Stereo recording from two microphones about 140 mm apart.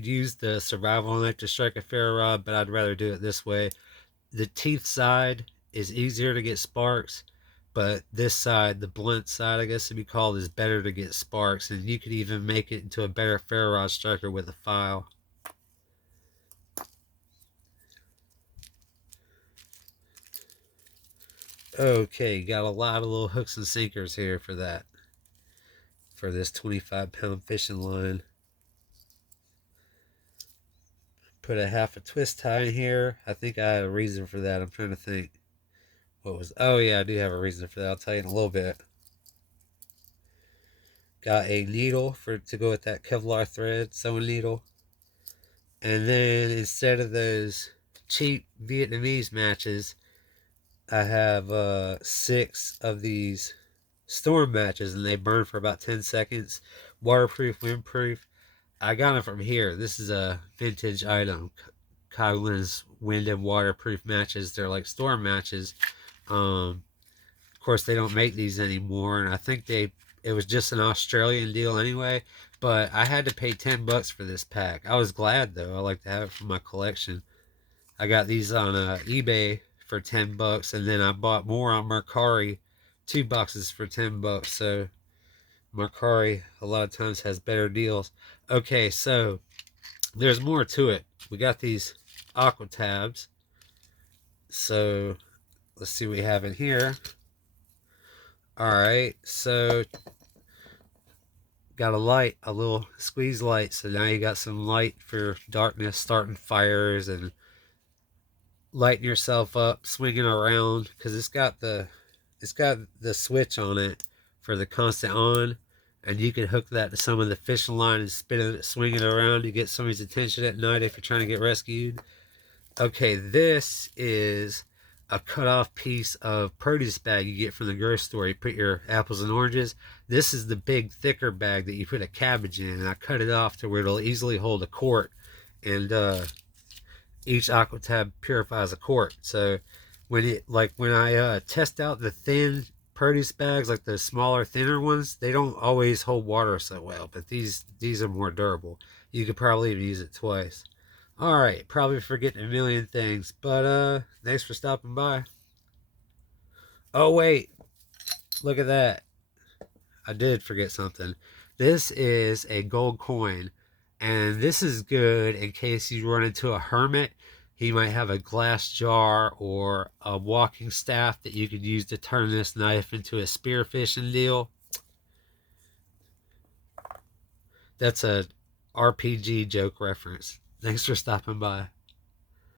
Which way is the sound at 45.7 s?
45° left (ahead or behind).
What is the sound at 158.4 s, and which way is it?
Speech, 45° left (ahead or behind).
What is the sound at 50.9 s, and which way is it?
Speech, 35° left (ahead or behind).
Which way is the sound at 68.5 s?
30° left (ahead or behind).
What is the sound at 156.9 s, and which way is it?
Speech, 40° left (ahead or behind).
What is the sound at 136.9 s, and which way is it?
Speech, 20° left (ahead or behind).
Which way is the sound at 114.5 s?
25° left (ahead or behind).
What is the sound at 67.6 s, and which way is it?
Speech, 30° left (ahead or behind).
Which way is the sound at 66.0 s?
30° left (ahead or behind).